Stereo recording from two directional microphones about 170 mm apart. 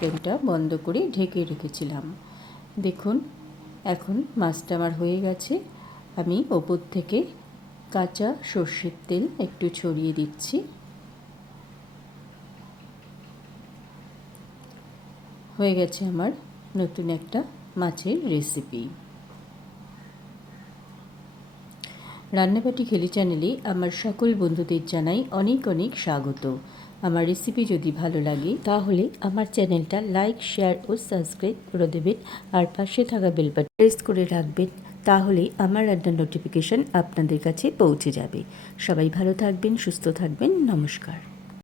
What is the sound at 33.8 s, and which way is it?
A woman's voice, 50° left (ahead or behind).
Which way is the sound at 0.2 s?
25° left (ahead or behind).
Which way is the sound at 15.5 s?
25° left (ahead or behind).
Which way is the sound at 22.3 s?
25° left (ahead or behind).